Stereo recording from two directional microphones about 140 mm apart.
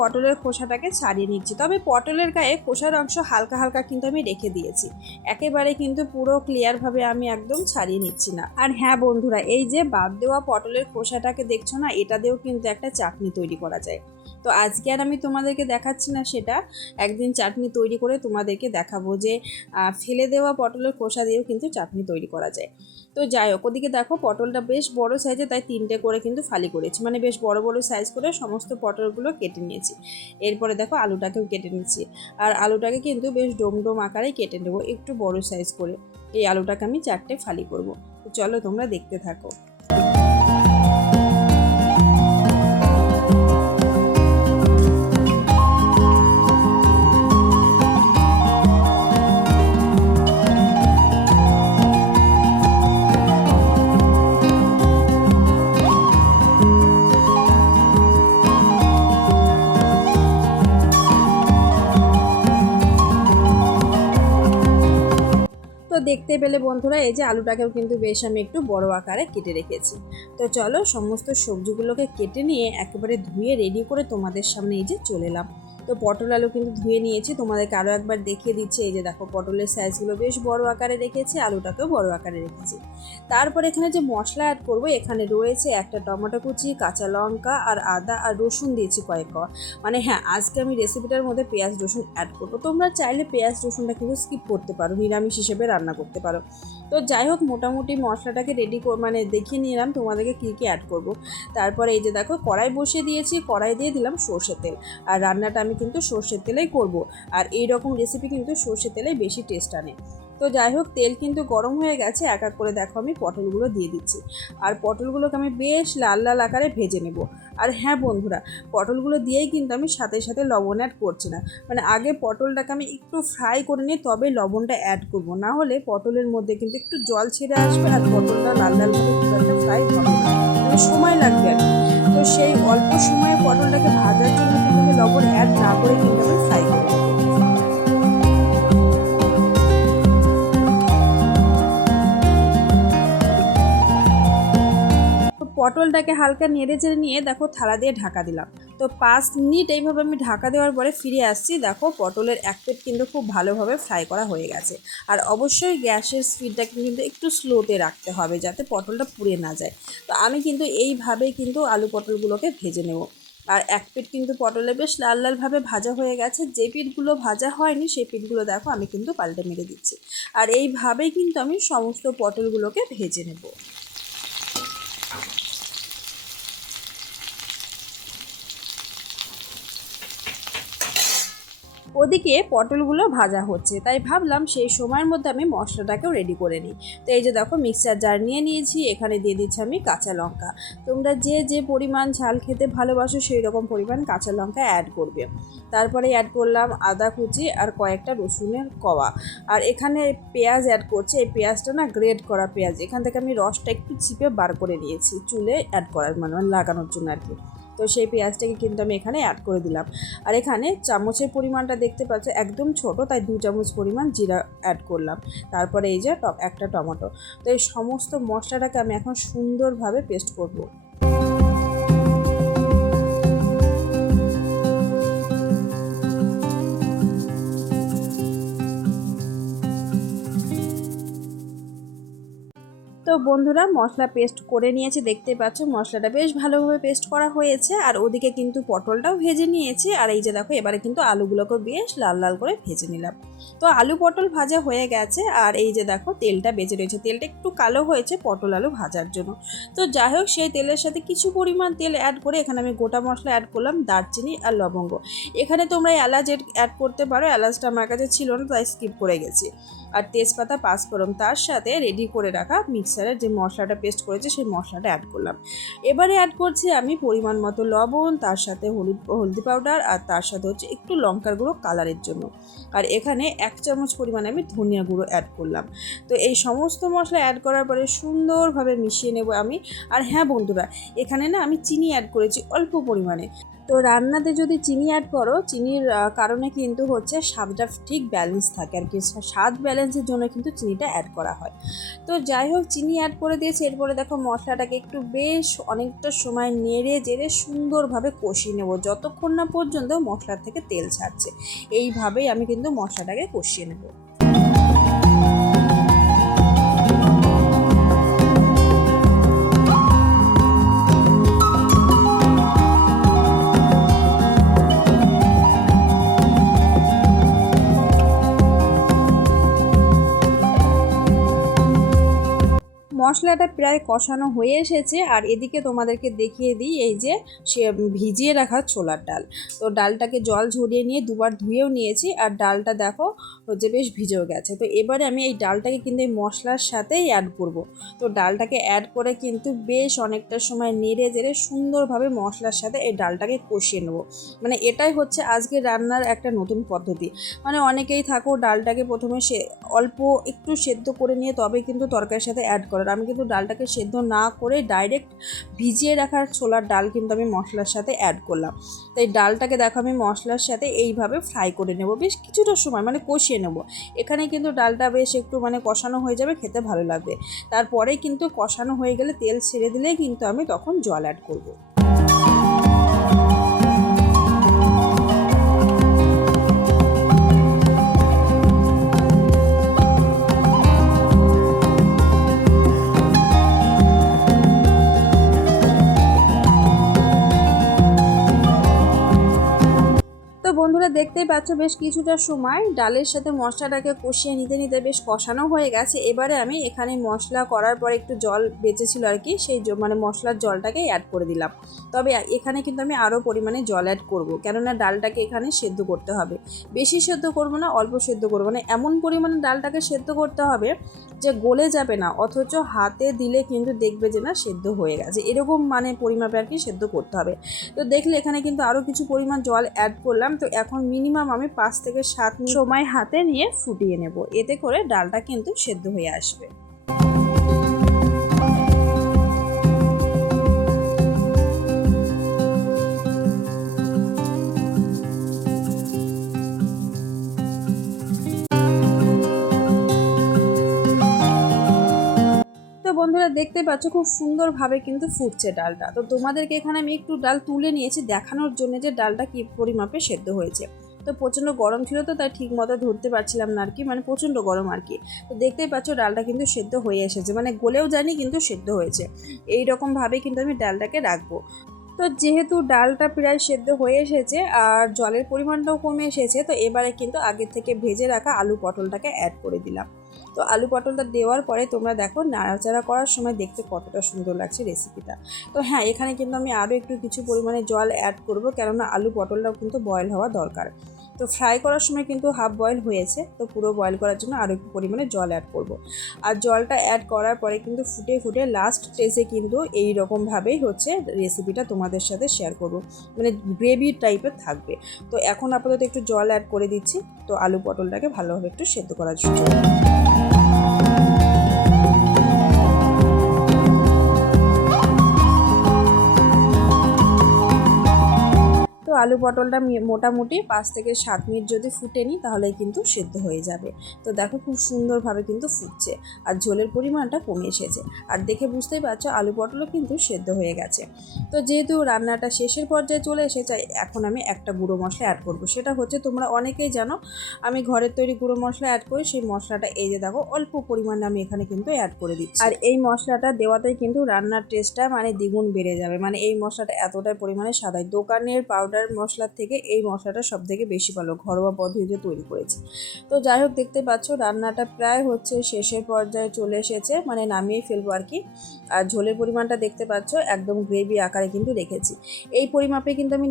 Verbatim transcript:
পটলের খোসাটাকে ছাড়িয়ে নিচ্ছি। তবে পটলের গায়ে খোসার অংশ হালকা হালকা কিন্তু আমি রেখে দিয়েছি, একেবারে কিন্তু পুরো ক্লিয়ারভাবে আমি একদম ছাড়িয়ে নিচ্ছি না। আর হ্যাঁ বন্ধুরা, এই যে বাদ দেওয়া পটলের খোসাটাকে দেখছো না, এটা দিয়েও কিন্তু একটা চাটনি তৈরি করা যায়। তো আজকে আর আমি তোমাদেরকে দেখাচ্ছি না সেটা, একদিন চাটনি তৈরি করে তোমাদেরকে দেখাবো যে ফেলে দেওয়া পটলের খোসা দিয়েও কিন্তু চাটনি তৈরি করা যায়। তো যাই হোক, ওদিকে দেখো পটলটা বেশ বড় সাইজে, তাই তিনটে করে কিন্তু ফালি করেছি, মানে বেশ বড় বড় সাইজ করে সমস্ত পটলগুলো কেটে নিয়েছি। এরপরে দেখো আলুটাকেও কেটে নিচ্ছি, আর আলুটাকে কিন্তু বেশ ডোম ডোম আকারে কেটে নেবো, একটু বড় সাইজ করে। এই আলুটাকে আমি চারটে ফালি করব। তো চলো তোমরা দেখতে থাকো। দেখতে পেলে বন্ধুরা, এই যে আলুটাকেও কিন্তু বেশ আমি একটু বড় আকারে কেটে রেখেছি। তো চলো সমস্ত সবজিগুলোকে কেটে নিয়ে একেবারে ধুয়ে রেডি করে তোমাদের সামনে এই যে চলে এলাম। তো পটল আলু কিন্তু ধুয়ে নিয়েছি, তোমাদেরকে আরও একবার দেখিয়ে দিচ্ছি। এই যে দেখো পটলের সাইজগুলো বেশ বড় আকারে রেখেছি, আলুটাকেও বড় আকারে রেখেছি। তারপর এখানে যে মশলা অ্যাড করবো, এখানে রয়েছে একটা টমেটো কুচি, কাঁচা লঙ্কা আর আদা আর রসুন দিয়েছি কয়েক কোয়া। মানে হ্যাঁ, আজকে আমি রেসিপিটার মধ্যে পেঁয়াজ রসুন অ্যাড করবো। তোমরা চাইলে পেঁয়াজ রসুনটা কিন্তু স্কিপ করতে পারো, নিরামিষ হিসেবে রান্না করতে পারো। তো যাই হোক, মোটামুটি মশলাটাকে রেডি মানে দেখিয়ে নিলাম তোমাদেরকে কী কী অ্যাড করবো। তারপরে এই যে দেখো কড়াই বসিয়ে দিয়েছি, কড়াই দিয়ে দিলাম সর্ষের তেল। আর রান্নাটা আমি কিন্তু সর্ষের তেলেই করব, আর এই রকম রেসিপি কিন্তু সর্ষের তেলেই বেশি টেস্ট আনে। তো যাই হোক, তেল কিন্তু গরম হয়ে গেছে, এক এক করে দেখো আমি পটলগুলো দিয়ে দিচ্ছি। আর পটলগুলোকে আমি বেশ লাল লাল আকারে ভেজে নেব। আর হ্যাঁ বন্ধুরা, পটলগুলো দিয়েই কিন্তু আমি সাথে সাথে লবণ অ্যাড করছি না, মানে আগে পটলটাকে আমি একটু ফ্রাই করে নিয়ে তবে লবণটা অ্যাড করব, না হলে পটলের মধ্যে কিন্তু একটু জল ছেড়ে আসবে আর পটলটা লাল লালভাবে খুব একটা ফ্রাই হবে না, মানে সময় লাগবে আর কি। তো সেই অল্প সময়ে পটলটাকে ভাজার জন্য কিন্তু আমি লবণ অ্যাড না করে কিন্তু আমি ফ্রাই করব। পটলটাকে হালকা নেড়ে চেড়ে নিয়ে দেখো থালা দিয়ে ঢাকা দিলাম। তো পাঁচ মিনিট এইভাবে আমি ঢাকা দেওয়ার পরে ফিরে আসছি। দেখো পটলের এক প্লেট কিন্তু খুব ভালোভাবে ফ্রাই করা হয়ে গেছে। আর অবশ্যই গ্যাসের স্পিডটাকে কিন্তু একটু স্লোতে রাখতে হবে, যাতে পটলটা পুড়ে না যায়। তো আমি কিন্তু এইভাবেই কিন্তু আলু পটলগুলোকে ভেজে নেব। আর এক পিঠ কিন্তু পটলে বেশ লাল লালভাবে ভাজা হয়ে গেছে। যে পিঠগুলো ভাজা হয়নি সেই পিঠগুলো দেখো আমি কিন্তু পাল্টে মেরে দিচ্ছি। আর এইভাবেই কিন্তু আমি সমস্ত পটলগুলোকে ভেজে নেব। ওদিকে পটলগুলো ভাজা হচ্ছে, তাই ভাবলাম সেই সময়ের মধ্যে আমি মশলাটাকেও রেডি করে নিই। তো এই যে দেখো মিক্সার জার নিয়ে নিয়েছি, এখানে দিয়ে দিচ্ছি আমি কাঁচা লঙ্কা। তোমরা যে যে পরিমাণ ঝাল খেতে ভালোবাসো সেই রকম পরিমাণ কাঁচা লঙ্কা অ্যাড করবে। তারপরে অ্যাড করলাম আদা কুচি আর কয়েকটা রসুনের কোয়া। আর এখানে পেঁয়াজ অ্যাড করছি, এই পেঁয়াজটা না গ্রেড করা পেঁয়াজ, এখান থেকে আমি রসটা একটু চিপে বার করে নিয়েছি চুলে অ্যাড করার মানে লাগানোর জন্য আর কি। তো সেই পেঁয়াজটাকে কিন্তু আমি এখানে অ্যাড করে দিলাম। আর এখানে চামচের পরিমাণটা দেখতে পাচ্ছ একদম ছোট, তাই দু চামচ পরিমাণ জিরা অ্যাড করলাম। তারপরে এই যে একটা টমেটো। তো এই সমস্ত মশলাটাকে আমি এখন সুন্দরভাবে পেস্ট করব। তো বন্ধুরা মশলা পেস্ট করে নিয়েছি, দেখতে পাচ্ছ মশলাটা বেশ ভালোভাবে পেস্ট করা হয়েছে। আর ওদিকে কিন্তু পটলটাও ভেজে নিয়েছি। আর এই যে দেখো এবারে কিন্তু আলুগুলোকে বেশ লাল লাল করে ভেজে নিলাম। তো আলু পটল ভাজা হয়ে গেছে। আর এই যে দেখো তেলটা বেঁচে রয়েছে, তেলটা একটু কালো হয়েছে পটল আলু ভাজার জন্য। তো যাই হোক, সেই তেলের সাথে কিছু পরিমাণ তেল অ্যাড করে এখানে আমি গোটা মশলা অ্যাড করলাম, দারচিনি আর লবঙ্গ। এখানে তোমরা এলাচ অ্যাড করতে পারো, এলাচটা আমার কাছে ছিল না তাই স্কিপ করে গেছি। আর তেজপাতা পাঁচফোড়ন, তার সাথে রেডি করে রাখা মিক্সারের যে মশলাটা পেস্ট করেছে সেই মশলাটা অ্যাড করলাম। এবারে অ্যাড করছি আমি পরিমাণ মতো লবণ, তার সাথে হলুদ হলদি পাউডার আর তার সাথে হচ্ছে একটু লঙ্কার গুঁড়ো কালারের জন্য। আর এখানে এক চামচ পরিমাণে আমি ধনিয়া গুঁড়ো অ্যাড করলাম। তো এই সমস্ত মশলা অ্যাড করার পরে সুন্দরভাবে মিশিয়ে নেব আমি। আর হ্যাঁ বন্ধুরা, এখানে না আমি চিনি অ্যাড করেছি অল্প পরিমাণে, তো রান্নাতে যদি চিনি অ্যাড করো, চিনির কারণে কিন্তু হচ্ছে স্বাদটা ঠিক ব্যালেন্স থাকে আর কি, স্বাদ ব্যালেন্সের জন্য কিন্তু চিনিটা অ্যাড করা হয়। তো যাই হোক, চিনি অ্যাড করে দিয়েছি। এরপরে দেখো মশলাটাকে একটু বেশ অনেকটা সময় নেড়ে জেড়ে সুন্দরভাবে কষিয়ে নেব, যতক্ষণ না পর্যন্ত মশলার থেকে তেল ছাড়ছে। এইভাবেই আমি কিন্তু মশলাটাকে কষিয়ে নেব। মশলাটা প্রায় কষানো হয়ে এসেছে। আর এদিকে তোমাদেরকে দেখিয়ে দিই এই যে সে ভিজিয়ে রাখা ছোলার ডাল। তো ডালটাকে জল ঝরিয়ে নিয়ে দুবার ধুয়েও নিয়েছি, আর ডালটা দেখো হচ্ছে বেশ ভিজেও গেছে। তো এবারে আমি এই ডালটাকে কিন্তু এই মশলার সাথেই অ্যাড করব। তো ডালটাকে অ্যাড করে কিন্তু বেশ অনেকটা সময় নেড়ে জেড়ে সুন্দরভাবে মশলার সাথে এই ডালটাকে কষিয়ে নেব। মানে এটাই হচ্ছে আজকে রান্নার একটা নতুন পদ্ধতি। মানে অনেকেই থাকো ডালটাকে প্রথমে সে অল্প একটু সেদ্ধ করে নিয়ে তবে কিন্তু তরকারির সাথে অ্যাড করার। আমি কিন্তু ডালটাকে সেদ্ধ না করে ডাইরেক্ট ভিজিয়ে রাখার ছোলার ডাল কিন্তু আমি মশলার সাথে অ্যাড করলাম। তাই ডালটাকে দেখো আমি মশলার সাথে এইভাবে ফ্রাই করে নেব বেশ কিছুটা সময়, মানে কষিয়ে নেব। এখানে কিন্তু ডালটা বেশ একটু মানে কষানো হয়ে যাবে, খেতে ভালো লাগবে। তারপরে কিন্তু কষানো হয়ে গেলে তেল ছেড়ে দিলেই কিন্তু আমি তখন জল অ্যাড করব। বন্ধুরা দেখতেই পাচ্ছ বেশ কিছুটা সময় ডালের সাথে মশলাটাকে কষিয়ে নিতে নিতে বেশ কষানো হয়ে গেছে। এবারে আমি এখানে মশলা করার পরে একটু জল বেঁচেছিল আর কি, সেই মানে মশলার জলটাকে অ্যাড করে দিলাম। তবে এখানে কিন্তু আমি আরও পরিমাণে জল অ্যাড করব, কেননা ডালটাকে এখানে সেদ্ধ করতে হবে। বেশি সেদ্ধ করব না, অল্প সেদ্ধ করব না, এমন পরিমাণে ডালটাকে সেদ্ধ করতে হবে যে গলে যাবে না, অথচ হাতে দিলে কিন্তু দেখবে যে না সেদ্ধ হয়ে গেছে, এরকম মানে পরিমাপে আর কি সেদ্ধ করতে হবে। তো দেখলে এখানে কিন্তু আরও কিছু পরিমাণ জল অ্যাড করলাম। তো এখন মিনিমাম আমি পাঁচ থেকে সাত মিনিট সময় হাতে নিয়ে ফুটিয়ে নেব, এতে করে ডালটা কিন্তু সেদ্ধ হয়ে আসবে। বন্ধুরা দেখতে পাচ্ছ খুব সুন্দরভাবে কিন্তু ফুটছে ডালটা। তো তোমাদেরকে এখানে আমি একটু ডাল তুলে নিয়েছি দেখানোর জন্য যে ডালটা কি পরিমাপে সেদ্ধ হয়েছে। তো প্রচণ্ড গরম ছিল তো তাই ঠিক মতো ধরতে পারছিলাম না আর কি, মানে প্রচণ্ড গরম আর কি। তো দেখতেই পাচ্ছ ডালটা কিন্তু সেদ্ধ হয়ে এসেছে, মানে গলেও জানি কিন্তু সেদ্ধ হয়েছে। এই রকমভাবে কিন্তু আমি ডালটাকে রাখবো। তো যেহেতু ডালটা প্রায় সেদ্ধ হয়ে এসেছে আর জলের পরিমাণটাও কমে এসেছে, তো এবারে কিন্তু আগের থেকে ভেজে রাখা আলু পটলটাকে অ্যাড করে দিলাম। তো আলু পটলটা দেওয়ার পরে তোমরা দেখো নাড়াচাড়া করার সময় দেখতে কতটা সুন্দর লাগছে রেসিপিটা। তো হ্যাঁ, এখানে কিন্তু আমি আরও একটু কিছু পরিমাণে জল অ্যাড করব, কেননা আলু পটলটাও কিন্তু বয়েল হওয়া দরকার। তো ফ্রাই করার সময় কিন্তু হাফ বয়েল হয়েছে, তো পুরো বয়েল করার জন্য আরও একটু পরিমাণে জল অ্যাড করব। আর জলটা অ্যাড করার পরে কিন্তু ফুটে ফুটে লাস্ট স্টেজে কিন্তু এই রকমভাবেই হচ্ছে রেসিপিটা তোমাদের সাথে শেয়ার করব, মানে গ্রেভি টাইপের থাকবে। তো এখন আপাতত একটু জল অ্যাড করে দিচ্ছি, তো আলু পটলটাকে ভালোভাবে একটু সেদ্ধ করার জন্য। তো আলু পটলটা মোটামুটি পাঁচ থেকে সাত মিনিট যদি ফুটে নিই তাহলে কিন্তু সেদ্ধ হয়ে যাবে। তো দেখো খুব সুন্দরভাবে কিন্তু ফুটছে আর ঝোলের পরিমাণটা কমে এসেছে, আর দেখে বুঝতেই পারছো আলু পটলও কিন্তু সেদ্ধ হয়ে গেছে। তো যেহেতু রান্নাটা শেষের পর্যায়ে চলে এসেছে, এখন আমি একটা গুঁড়ো মশলা অ্যাড করব। সেটা হচ্ছে তোমরা অনেকেই জানো আমি ঘরের তৈরি গুঁড়ো মশলা অ্যাড করি। সেই মশলাটা এই যে দেখো অল্প পরিমাণে আমি এখানে কিন্তু অ্যাড করে দিচ্ছি। আর এই মশলাটা দেওয়াতেই কিন্তু রান্নার টেস্টটা মানে দ্বিগুণ বেড়ে যাবে। মানে এই মশলাটা এতটাই পরিমাণে সাদাই, দোকানের পাউডার মশলার থেকে এই মশলাটা সব থেকে বেশি ভালো, ঘরোয়া পদ্ধতিতে তৈরি করেছি। তো যাই হোক দেখতে পাচ্ছ রান্নাটা প্রায় হচ্ছে শেষের পর্যায়ে চলে এসেছে, মানে নামিয়ে ফেলবো আর কি। আর ঝোলের পরিমাণটা দেখতে পাচ্ছ একদম গ্রেভি আকারে কিন্তু রেখেছি। এই পরিমাপে কিন্তু আমি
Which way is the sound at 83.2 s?
35° left (ahead or behind).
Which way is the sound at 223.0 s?
10° left (ahead or behind).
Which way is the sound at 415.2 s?
30° left (ahead or behind).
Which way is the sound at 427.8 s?
Centre (ahead or behind).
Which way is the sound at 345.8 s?
30° left (ahead or behind).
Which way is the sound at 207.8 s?
35° left (ahead or behind).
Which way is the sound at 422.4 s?
55° left (ahead or behind).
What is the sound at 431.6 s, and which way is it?
Music, 10° right (ahead or behind).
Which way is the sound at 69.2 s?
35° left (ahead or behind).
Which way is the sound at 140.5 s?
10° left (ahead or behind).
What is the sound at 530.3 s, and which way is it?
Speech, 30° left (ahead or behind).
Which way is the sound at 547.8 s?
15° left (ahead or behind).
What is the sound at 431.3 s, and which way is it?
Music, 15° left (ahead or behind).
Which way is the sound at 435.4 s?
Centre (ahead or behind).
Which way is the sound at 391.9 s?
30° left (ahead or behind).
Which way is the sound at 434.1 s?
10° left (ahead or behind).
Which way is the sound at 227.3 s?
Centre (ahead or behind).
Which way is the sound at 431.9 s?
15° left (ahead or behind).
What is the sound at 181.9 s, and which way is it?
A woman's voice, 55° left (ahead or behind).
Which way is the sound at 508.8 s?
40° left (ahead or behind).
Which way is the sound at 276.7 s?
45° left (ahead or behind).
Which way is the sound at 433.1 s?
10° right (ahead or behind).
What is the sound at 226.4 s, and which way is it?
Music, 10° left (ahead or behind).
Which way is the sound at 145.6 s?
40° left (ahead or behind).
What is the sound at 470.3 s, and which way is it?
Speech, 30° left (ahead or behind).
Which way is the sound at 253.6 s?
50° left (ahead or behind).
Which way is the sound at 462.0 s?
45° left (ahead or behind).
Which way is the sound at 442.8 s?
30° left (ahead or behind).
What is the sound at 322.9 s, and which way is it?
Speech, 40° left (ahead or behind).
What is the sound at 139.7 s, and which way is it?
Music, centre (ahead or behind).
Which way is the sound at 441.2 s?
10° left (ahead or behind).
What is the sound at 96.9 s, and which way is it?
A woman's voice, 35° left (ahead or behind).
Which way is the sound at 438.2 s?
Centre (ahead or behind).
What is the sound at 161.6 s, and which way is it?
A woman's voice, 40° left (ahead or behind).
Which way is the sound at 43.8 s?
Centre (ahead or behind).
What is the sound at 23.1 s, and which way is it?
Speech, 45° left (ahead or behind).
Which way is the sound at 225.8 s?
10° right (ahead or behind).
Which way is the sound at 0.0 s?
60° left (ahead or behind).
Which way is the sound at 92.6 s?
30° left (ahead or behind).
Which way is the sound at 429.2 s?
15° right (ahead or behind).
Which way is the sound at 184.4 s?
45° left (ahead or behind).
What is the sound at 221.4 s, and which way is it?
Music, 10° right (ahead or behind).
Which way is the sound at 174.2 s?
30° right (ahead or behind).